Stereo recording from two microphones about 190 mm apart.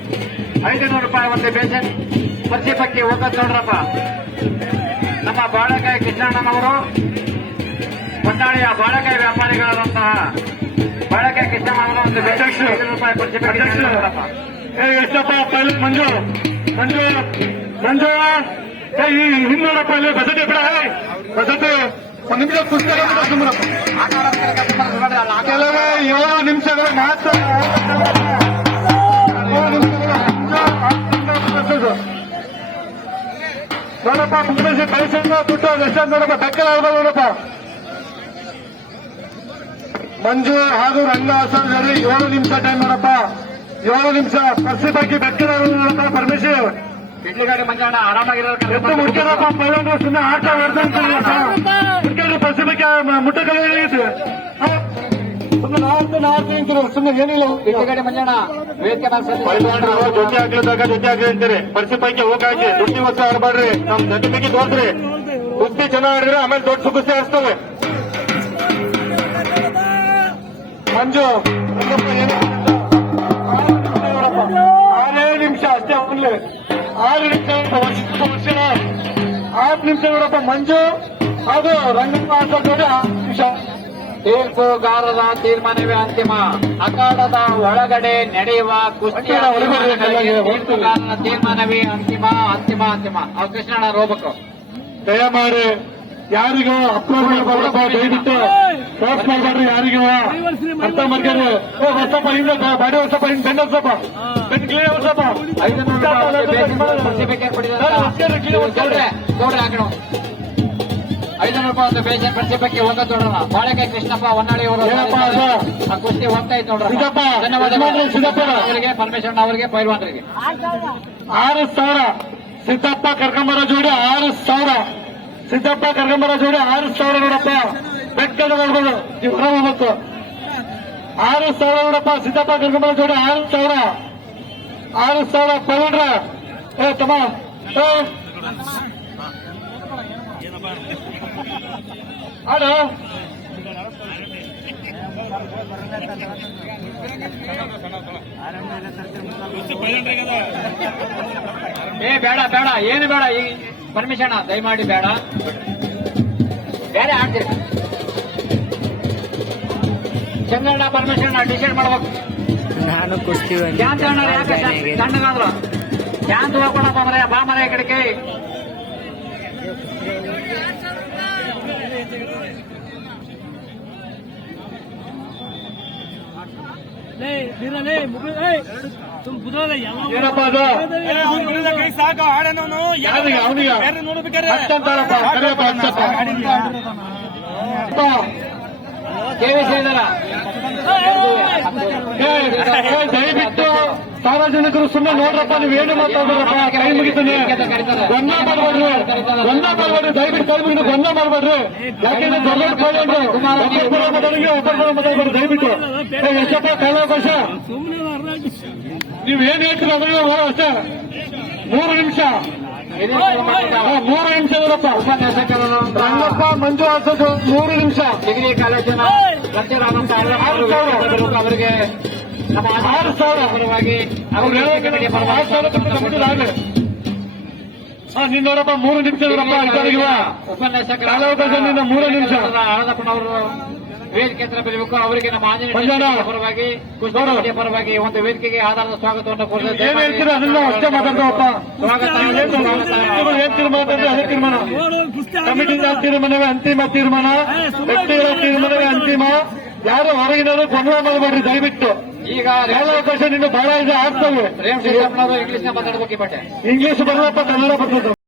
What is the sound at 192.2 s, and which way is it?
A man's voice, 35° right (ahead or behind).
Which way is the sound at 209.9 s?
35° right (ahead or behind).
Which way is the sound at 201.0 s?
35° right (ahead or behind).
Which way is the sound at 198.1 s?
35° right (ahead or behind).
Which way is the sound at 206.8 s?
35° right (ahead or behind).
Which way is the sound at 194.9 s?
35° right (ahead or behind).